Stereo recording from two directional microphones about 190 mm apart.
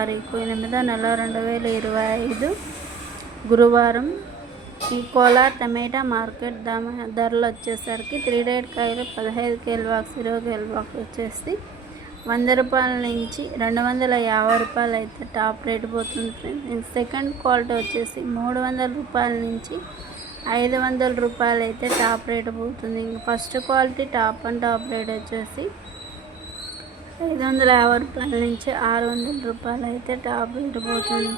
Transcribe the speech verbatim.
తారీఖు ఎనిమిదో నెల రెండు వేల ఇరవై ఐదు గురువారం ఈ కోలార్ టమాటా మార్కెట్ ధరలు వచ్చేసరికి త్రీ రేట్ కాయలు పదహైదు కేల్ బాక్స్ ఇరవై కేల్ బాక్స్ వచ్చేసి వంద రూపాయల నుంచి రెండు వందల యాభై రూపాయలు అయితే టాప్ రేట్ పోతుంది ఫ్రెండ్స్. సెకండ్ క్వాలిటీ వచ్చేసి మూడు వందల రూపాయల నుంచి ఐదు వందల రూపాయలు అయితే టాప్ రేట్ పోతుంది. First quality top and top rate వచ్చేసి ఐదు వందల యాభై రూపాయల నుంచి ఆరు వందల రూపాయలు అయితే టాప్ రేట్ పోతుంది.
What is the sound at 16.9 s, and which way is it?
A woman's voice, 25° right (ahead or behind).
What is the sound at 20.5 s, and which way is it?
A woman's voice, 20° right (ahead or behind).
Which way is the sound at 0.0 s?
15° right (ahead or behind).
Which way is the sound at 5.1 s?
20° right (ahead or behind).